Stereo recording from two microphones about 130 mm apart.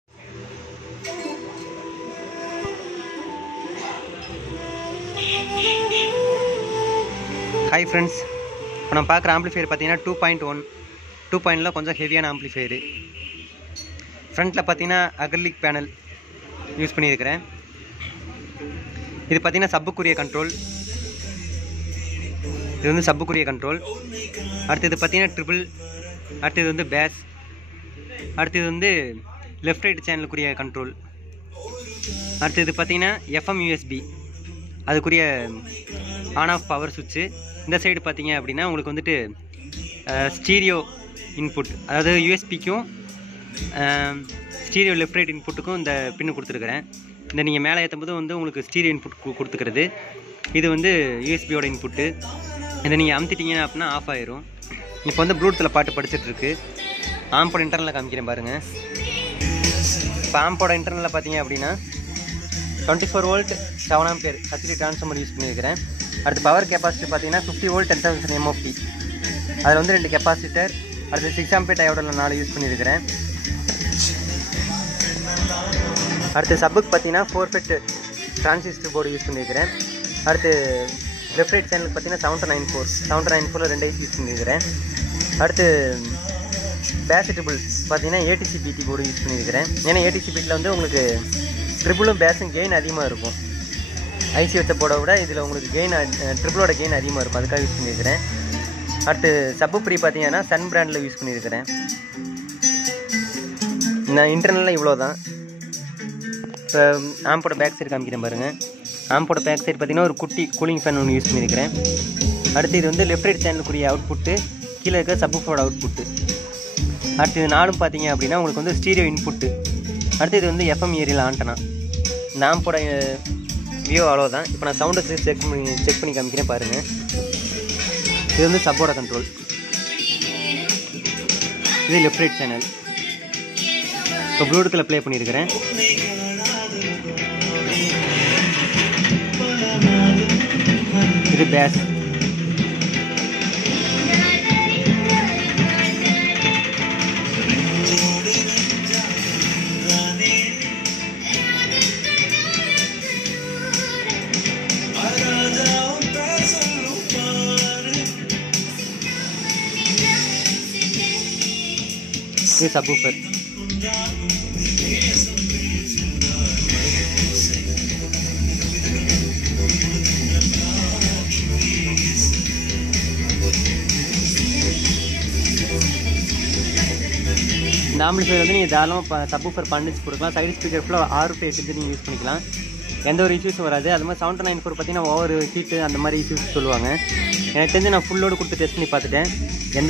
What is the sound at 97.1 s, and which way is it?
Speech, centre (ahead or behind).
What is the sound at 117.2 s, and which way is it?
Speech, 10° right (ahead or behind).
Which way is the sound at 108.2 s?
5° right (ahead or behind).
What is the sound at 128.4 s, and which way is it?
Speech, 25° right (ahead or behind).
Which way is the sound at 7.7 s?
20° right (ahead or behind).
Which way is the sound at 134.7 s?
25° right (ahead or behind).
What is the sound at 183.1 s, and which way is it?
Speech, 35° right (ahead or behind).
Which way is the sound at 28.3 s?
15° right (ahead or behind).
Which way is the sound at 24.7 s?
25° right (ahead or behind).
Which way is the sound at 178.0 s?
30° right (ahead or behind).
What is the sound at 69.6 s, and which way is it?
Speech, 25° right (ahead or behind).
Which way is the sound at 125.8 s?
30° right (ahead or behind).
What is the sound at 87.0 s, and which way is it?
Speech, 25° right (ahead or behind).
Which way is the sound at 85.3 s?
25° right (ahead or behind).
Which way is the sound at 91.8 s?
15° right (ahead or behind).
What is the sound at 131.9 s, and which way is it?
Speech, 15° right (ahead or behind).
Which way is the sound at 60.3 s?
20° right (ahead or behind).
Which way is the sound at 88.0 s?
25° right (ahead or behind).